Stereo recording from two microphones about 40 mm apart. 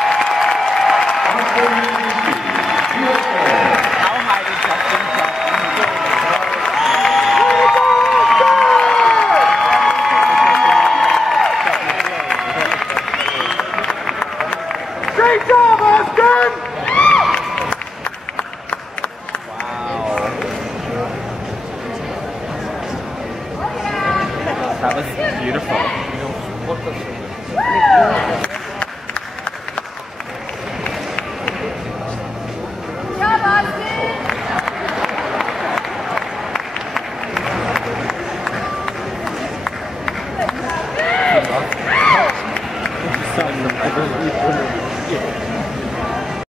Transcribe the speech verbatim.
How high did Justin jump? Great job, Austin! Wow. That was beautiful.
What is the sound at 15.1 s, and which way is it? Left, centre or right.
Run, left.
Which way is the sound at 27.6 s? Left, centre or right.
Centre.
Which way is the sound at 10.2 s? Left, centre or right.
Centre.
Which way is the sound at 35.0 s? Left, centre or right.
Centre.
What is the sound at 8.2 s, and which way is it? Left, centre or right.
Crowd, centre.